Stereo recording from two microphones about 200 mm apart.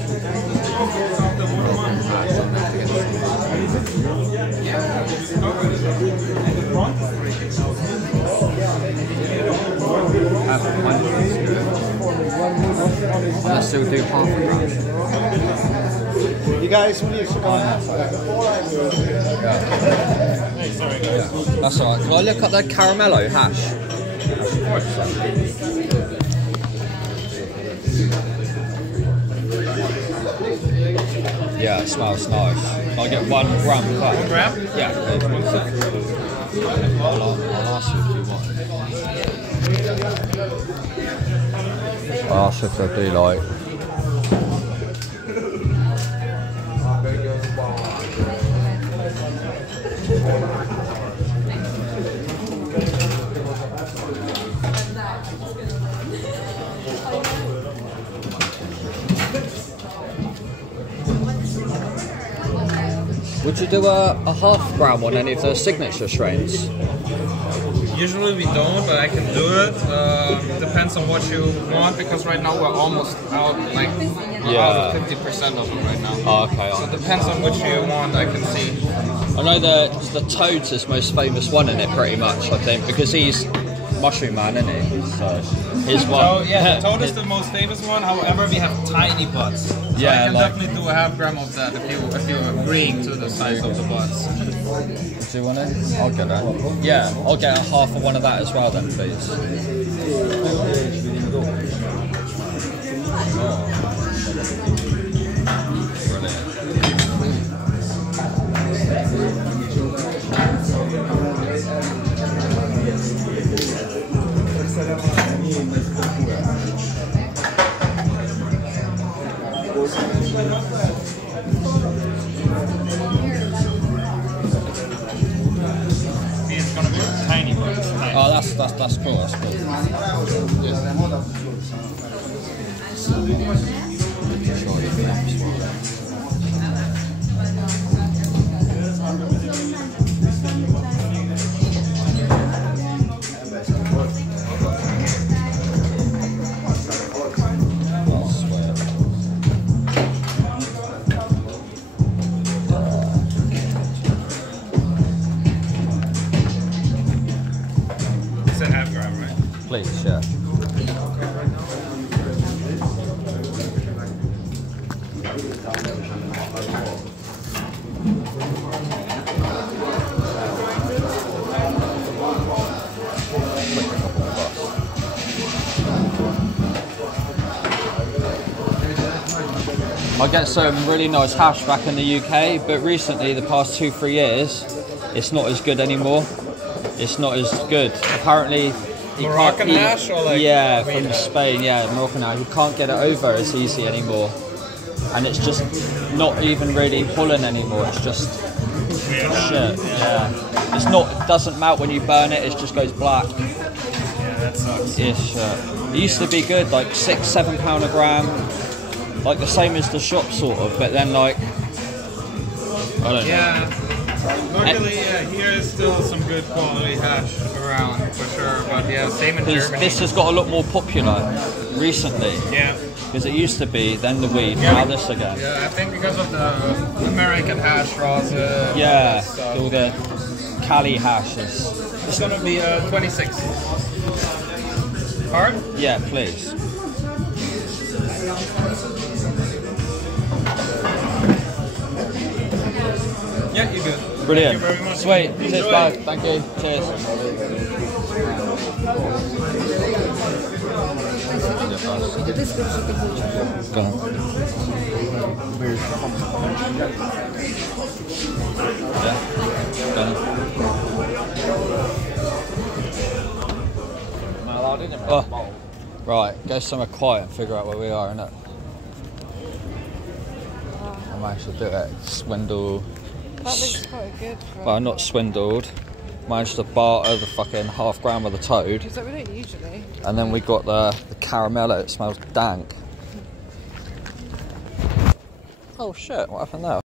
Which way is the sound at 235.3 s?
40° right (ahead or behind).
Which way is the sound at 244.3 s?
30° right (ahead or behind).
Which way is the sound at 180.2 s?
50° right (ahead or behind).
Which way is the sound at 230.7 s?
45° right (ahead or behind).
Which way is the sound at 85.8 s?
40° right (ahead or behind).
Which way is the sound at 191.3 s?
30° right (ahead or behind).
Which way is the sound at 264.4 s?
35° right (ahead or behind).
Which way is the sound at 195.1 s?
20° right (ahead or behind).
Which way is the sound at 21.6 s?
55° right (ahead or behind).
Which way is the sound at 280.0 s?
15° right (ahead or behind).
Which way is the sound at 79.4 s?
30° right (ahead or behind).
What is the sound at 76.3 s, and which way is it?
A man's voice, 35° right (ahead or behind).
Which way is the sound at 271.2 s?
25° right (ahead or behind).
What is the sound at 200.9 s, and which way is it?
Speech, 30° right (ahead or behind).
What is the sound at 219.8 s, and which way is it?
Speech, 30° right (ahead or behind).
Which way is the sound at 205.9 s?
30° right (ahead or behind).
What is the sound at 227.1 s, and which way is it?
Speech, 50° right (ahead or behind).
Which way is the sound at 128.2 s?
55° right (ahead or behind).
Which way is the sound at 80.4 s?
45° right (ahead or behind).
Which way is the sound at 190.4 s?
25° right (ahead or behind).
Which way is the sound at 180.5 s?
30° right (ahead or behind).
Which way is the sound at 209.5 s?
40° right (ahead or behind).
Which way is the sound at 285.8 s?
Centre (ahead or behind).